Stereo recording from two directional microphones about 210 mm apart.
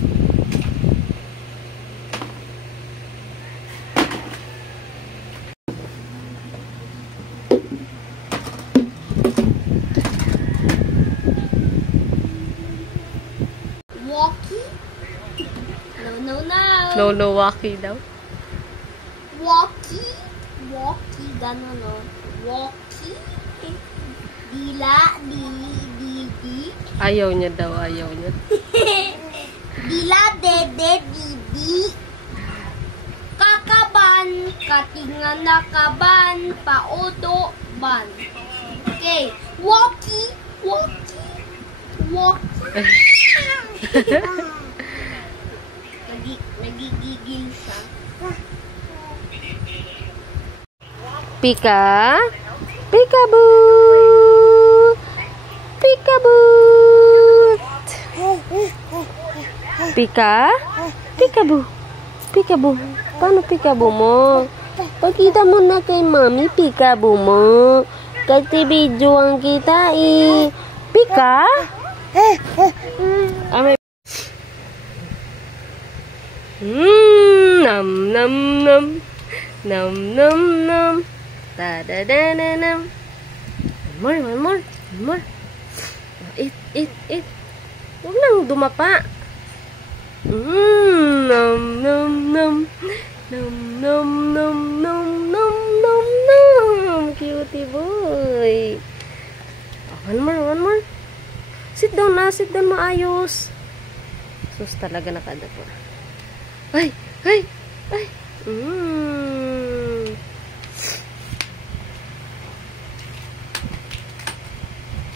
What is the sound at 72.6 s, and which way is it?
Speech, 15° right (ahead or behind).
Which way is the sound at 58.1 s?
25° left (ahead or behind).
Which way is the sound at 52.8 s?
10° left (ahead or behind).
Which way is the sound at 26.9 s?
Centre (ahead or behind).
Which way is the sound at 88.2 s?
5° left (ahead or behind).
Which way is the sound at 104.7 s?
10° left (ahead or behind).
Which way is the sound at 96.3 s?
Centre (ahead or behind).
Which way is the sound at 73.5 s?
35° right (ahead or behind).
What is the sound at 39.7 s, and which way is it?
Child singing, 20° left (ahead or behind).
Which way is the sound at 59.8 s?
10° left (ahead or behind).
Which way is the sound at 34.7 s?
20° left (ahead or behind).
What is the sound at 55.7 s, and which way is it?
Dog, 15° left (ahead or behind).